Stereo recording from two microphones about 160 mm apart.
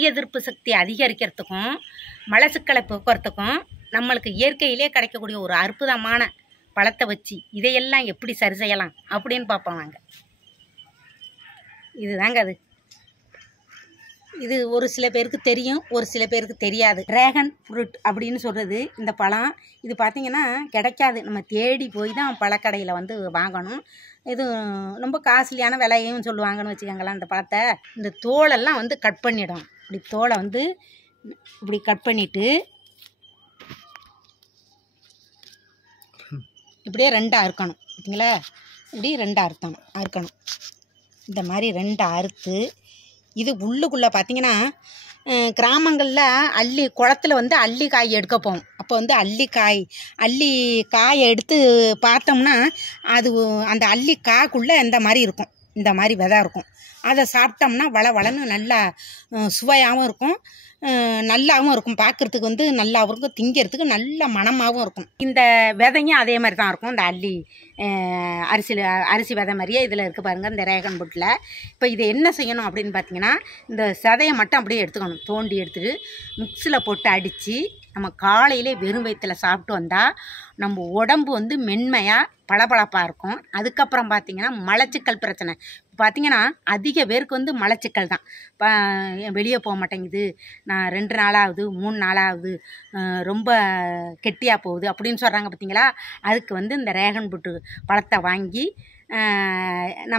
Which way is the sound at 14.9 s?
40° left (ahead or behind).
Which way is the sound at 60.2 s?
55° left (ahead or behind).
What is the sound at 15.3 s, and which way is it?
Speech, 30° left (ahead or behind).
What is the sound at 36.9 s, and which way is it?
Speech, 35° left (ahead or behind).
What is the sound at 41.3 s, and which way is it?
A woman's voice, 50° left (ahead or behind).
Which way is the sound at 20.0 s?
20° left (ahead or behind).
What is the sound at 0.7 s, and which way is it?
Speech, 5° left (ahead or behind).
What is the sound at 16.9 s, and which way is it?
Speech, 20° left (ahead or behind).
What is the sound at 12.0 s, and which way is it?
Speech, 10° left (ahead or behind).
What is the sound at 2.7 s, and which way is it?
Speech, 10° right (ahead or behind).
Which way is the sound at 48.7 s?
45° left (ahead or behind).